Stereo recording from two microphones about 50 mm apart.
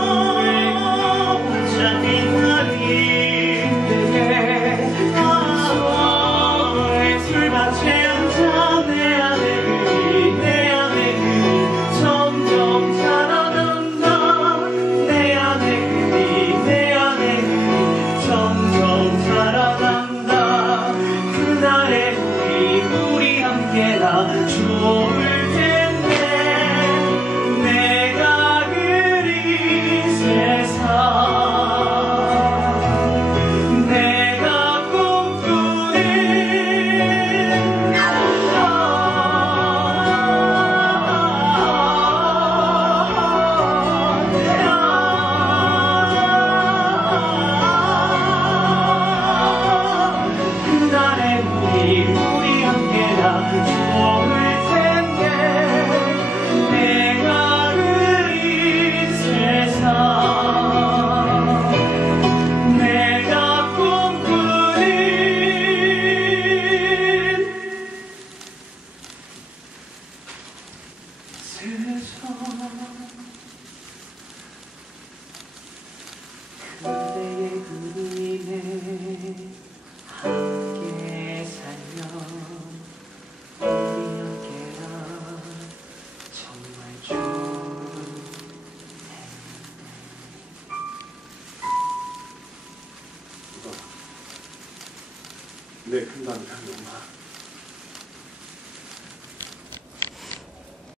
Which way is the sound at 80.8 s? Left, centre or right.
Right.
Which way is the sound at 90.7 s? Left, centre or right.
Right.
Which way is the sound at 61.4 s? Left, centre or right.
Centre.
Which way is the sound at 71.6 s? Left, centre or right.
Right.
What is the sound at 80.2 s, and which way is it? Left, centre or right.
Music, right.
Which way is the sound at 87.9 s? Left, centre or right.
Centre.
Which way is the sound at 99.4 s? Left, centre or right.
Left.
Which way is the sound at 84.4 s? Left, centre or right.
Centre.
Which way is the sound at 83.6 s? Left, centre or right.
Right.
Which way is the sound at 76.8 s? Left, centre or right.
Centre.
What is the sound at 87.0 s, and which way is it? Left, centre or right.
Music, centre.